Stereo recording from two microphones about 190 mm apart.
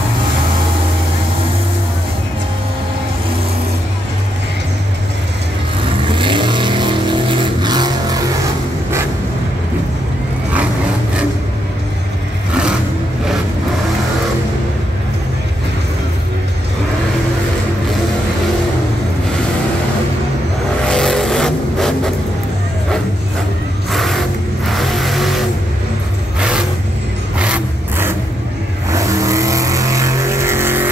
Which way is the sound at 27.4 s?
5° right (ahead or behind).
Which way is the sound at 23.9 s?
Centre (ahead or behind).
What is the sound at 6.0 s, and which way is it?
Vehicle, 25° right (ahead or behind).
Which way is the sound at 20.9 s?
5° left (ahead or behind).